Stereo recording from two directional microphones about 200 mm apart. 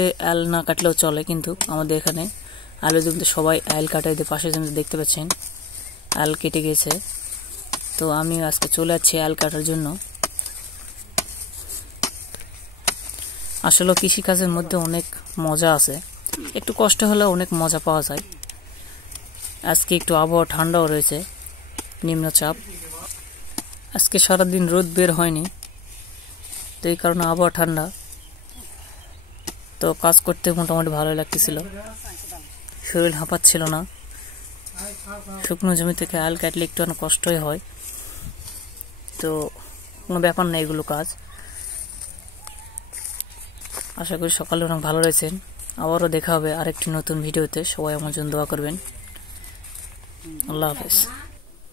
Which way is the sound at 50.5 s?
25° left (ahead or behind).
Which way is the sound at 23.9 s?
25° left (ahead or behind).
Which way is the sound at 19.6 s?
25° left (ahead or behind).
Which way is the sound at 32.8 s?
20° left (ahead or behind).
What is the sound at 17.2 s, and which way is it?
Speech, 20° left (ahead or behind).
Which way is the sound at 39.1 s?
15° left (ahead or behind).